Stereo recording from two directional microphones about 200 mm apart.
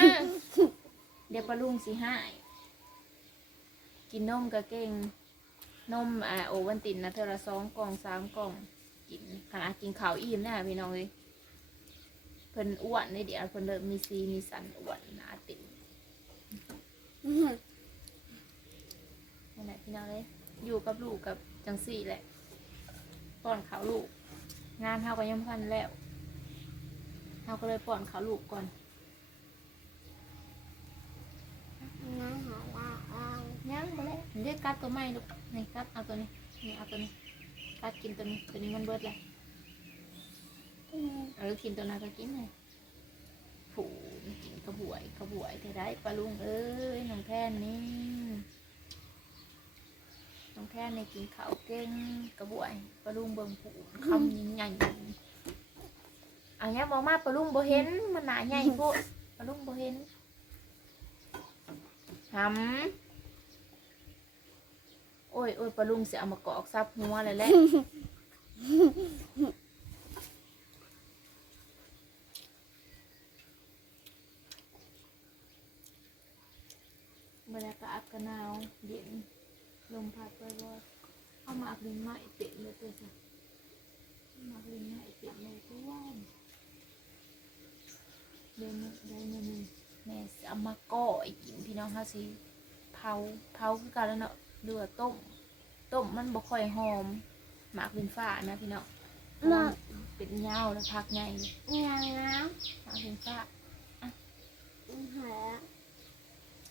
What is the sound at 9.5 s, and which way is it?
A woman's voice, centre (ahead or behind).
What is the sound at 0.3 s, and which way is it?
Hoot, 20° right (ahead or behind).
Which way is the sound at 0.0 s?
5° left (ahead or behind).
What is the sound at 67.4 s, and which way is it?
Hoot, 25° right (ahead or behind).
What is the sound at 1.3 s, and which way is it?
A woman's voice, 5° left (ahead or behind).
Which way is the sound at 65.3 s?
10° left (ahead or behind).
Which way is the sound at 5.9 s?
5° left (ahead or behind).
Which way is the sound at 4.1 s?
5° left (ahead or behind).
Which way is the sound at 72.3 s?
30° right (ahead or behind).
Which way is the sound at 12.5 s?
5° left (ahead or behind).